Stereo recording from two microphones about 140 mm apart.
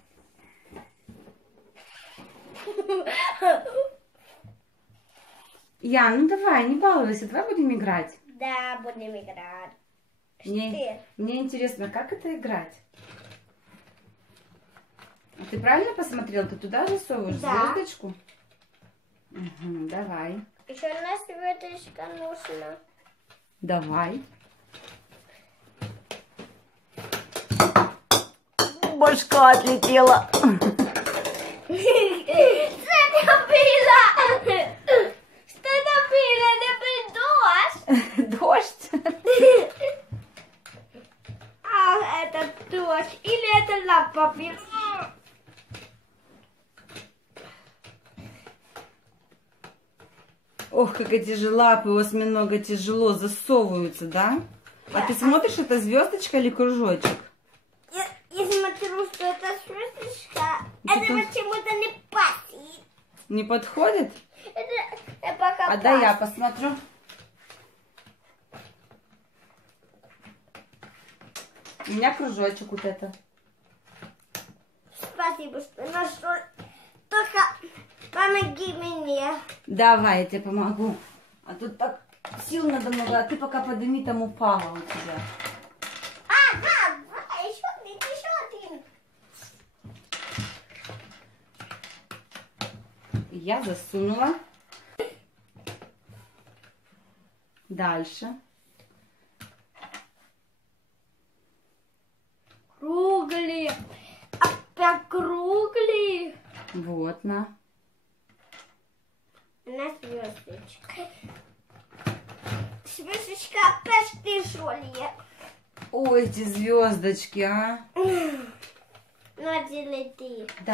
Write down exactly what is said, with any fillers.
Ян, ну давай, не балуйся, давай будем играть. Да, будем играть. Мне, мне интересно, как это играть? А ты правильно посмотрел? Ты туда засовываешь да. звездочку? Угу, давай. Еще одна звездочка нужна. Давай. Башка отлетела. Дождь? А, это дождь. Или это лампа? Ох, как эти же лапы у осьминога тяжело засовываются, да? А ты смотришь, это звездочка или кружочек? Я, я смотрю, что это звездочка. Это тут... почему-то не подходит. Не подходит? Это, я пока а да я посмотрю. У меня кружочек вот это. Спасибо, что нашел. Только помоги мне. Давай, я тебе помогу. А тут так сил надо много, а ты пока подними, там упала у тебя. А, да, давай, еще один, еще один. Я засунула. Дальше. Кругли. Опять кругли. Вот, на. На звездочка. Звездочка опять тяжелее. Ой, эти звездочки, а. Ну, делай ты.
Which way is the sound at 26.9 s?
10° right (ahead or behind).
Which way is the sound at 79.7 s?
70° left (ahead or behind).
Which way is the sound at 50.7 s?
50° left (ahead or behind).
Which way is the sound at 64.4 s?
5° right (ahead or behind).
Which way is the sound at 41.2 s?
10° right (ahead or behind).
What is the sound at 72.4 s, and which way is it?
Speech, 75° left (ahead or behind).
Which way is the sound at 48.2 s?
5° right (ahead or behind).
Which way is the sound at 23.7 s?
90° left.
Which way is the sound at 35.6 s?
Centre (ahead or behind).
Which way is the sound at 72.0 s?
90° left.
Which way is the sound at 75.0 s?
15° right (ahead or behind).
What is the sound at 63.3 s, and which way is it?
Speech, 45° left (ahead or behind).